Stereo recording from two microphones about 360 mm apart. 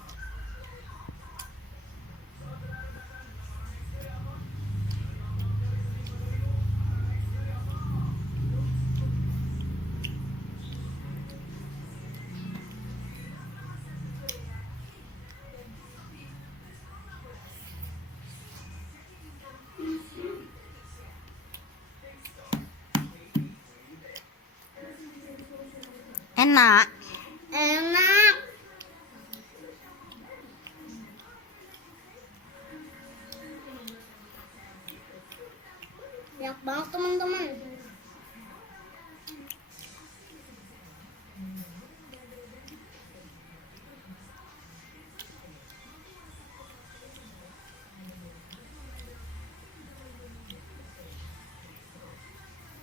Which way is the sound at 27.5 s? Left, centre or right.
Centre.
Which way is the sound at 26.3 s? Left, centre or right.
Centre.